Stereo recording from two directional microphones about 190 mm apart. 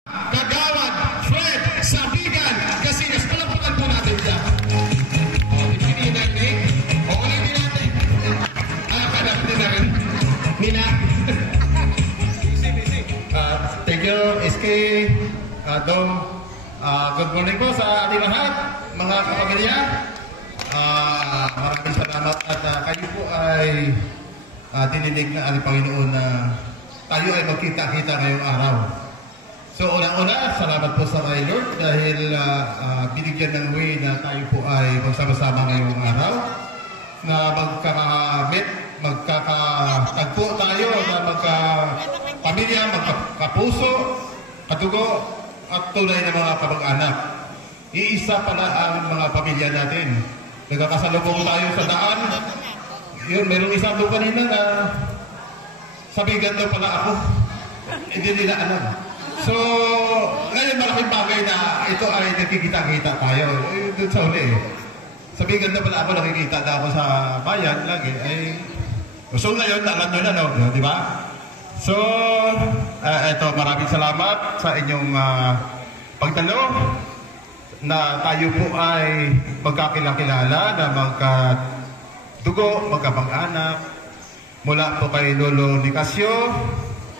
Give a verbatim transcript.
Kagawad, Fred, Sabigan, kasi naspalampakan po natin dyan. O, hindi nyo narinig? O, ulit din natin. Ah, kadap din na rin. Nina. uh, thank you, S K, uh, Dom. Uh, good morning po sa ating lahat, mga kapamilya. Uh, maraming salamat at uh, kayo po ay uh, dininig na ang Panginoon na tayo ay magkita-kita ngayong araw. So una-una, salamat po sa kay Lord dahil uh, uh, binigyan ng way na tayo po ay magsama-sama ngayong araw na magkakamit, magkakatagpo tayo na magkapamilya, magkapuso, katugo at tunay na mga kamag-anak. Iisa pala ang mga pamilya natin. Nagkakasalubong tayo sa daan. Yun, mayroong isang doon kanina na sabigan daw pala ako. Hindi nila alam. So, ngayon malaking bagay na ito ay nakikita-kita tayo. Doon sa uli eh. Sabigan daw pala ako, nakikita na ako sa bayan lagi. Ay, so ngayon, alam nyo na, no? Di ba? So, uh, ito, maraming salamat sa inyong uh, pagdalo na tayo po ay magkakilala na magkadugo, magkapang-anak mula po kay Lolo Nicasio,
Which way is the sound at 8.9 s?
60° right (ahead or behind).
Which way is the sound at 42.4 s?
60° right (ahead or behind).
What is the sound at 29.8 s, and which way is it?
A man's voice, 65° right (ahead or behind).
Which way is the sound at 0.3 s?
50° right (ahead or behind).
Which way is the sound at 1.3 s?
50° right (ahead or behind).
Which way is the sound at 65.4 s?
65° right (ahead or behind).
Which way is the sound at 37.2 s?
65° right (ahead or behind).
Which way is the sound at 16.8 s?
65° right (ahead or behind).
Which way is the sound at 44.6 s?
65° right (ahead or behind).